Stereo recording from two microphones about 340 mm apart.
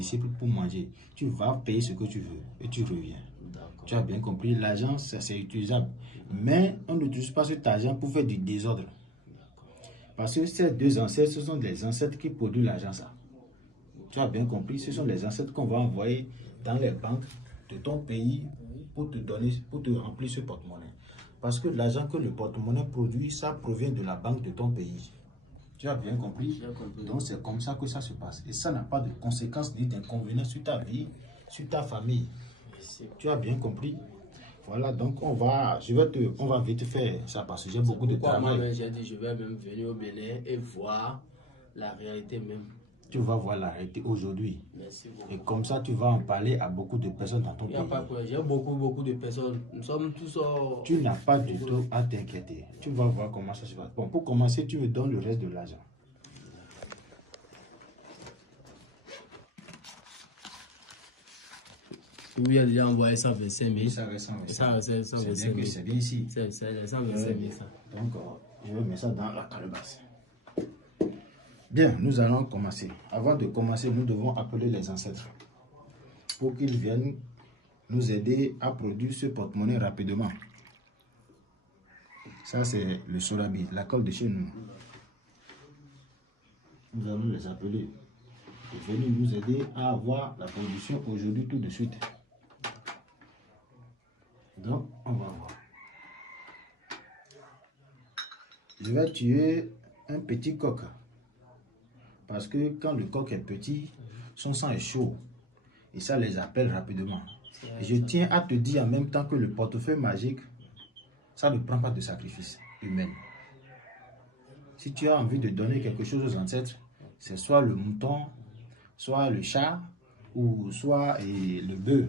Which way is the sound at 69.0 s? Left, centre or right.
Centre.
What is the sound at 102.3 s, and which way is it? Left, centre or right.
Speech, right.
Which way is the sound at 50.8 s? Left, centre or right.
Right.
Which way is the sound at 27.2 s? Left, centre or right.
Centre.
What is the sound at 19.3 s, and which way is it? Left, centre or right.
Speech, centre.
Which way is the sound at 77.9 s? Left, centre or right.
Right.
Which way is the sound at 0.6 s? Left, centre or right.
Right.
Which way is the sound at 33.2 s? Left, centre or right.
Centre.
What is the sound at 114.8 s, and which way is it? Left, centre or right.
Speech, right.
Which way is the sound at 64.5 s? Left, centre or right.
Centre.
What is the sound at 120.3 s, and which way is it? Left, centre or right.
Speech, right.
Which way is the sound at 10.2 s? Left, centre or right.
Right.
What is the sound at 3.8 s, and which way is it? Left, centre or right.
Speech, right.